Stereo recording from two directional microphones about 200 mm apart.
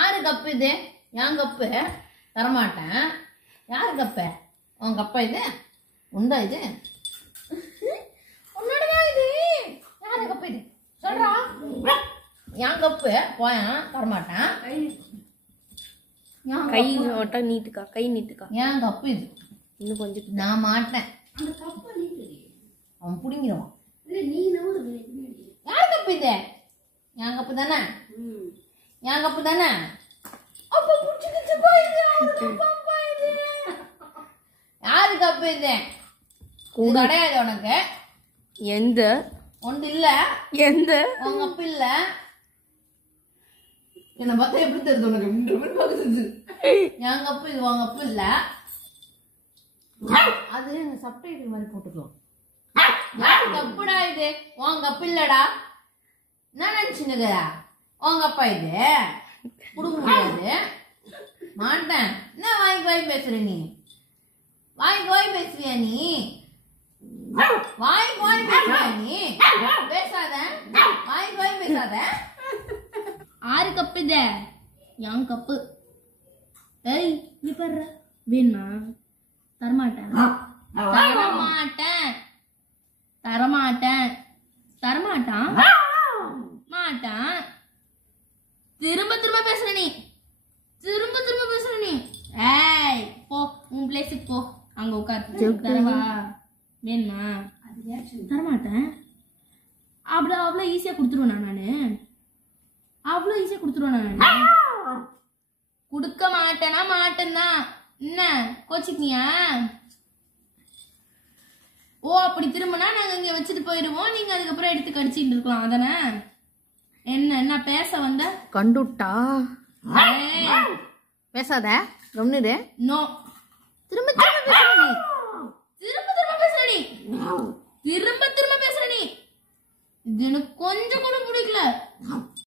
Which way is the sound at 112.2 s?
20° left (ahead or behind).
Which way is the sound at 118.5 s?
5° left (ahead or behind).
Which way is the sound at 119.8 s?
25° left (ahead or behind).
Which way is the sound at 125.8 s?
20° left (ahead or behind).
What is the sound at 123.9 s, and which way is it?
Dog, 15° left (ahead or behind).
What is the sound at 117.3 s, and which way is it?
A woman's voice, 25° left (ahead or behind).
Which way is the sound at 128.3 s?
20° left (ahead or behind).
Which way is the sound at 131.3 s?
20° left (ahead or behind).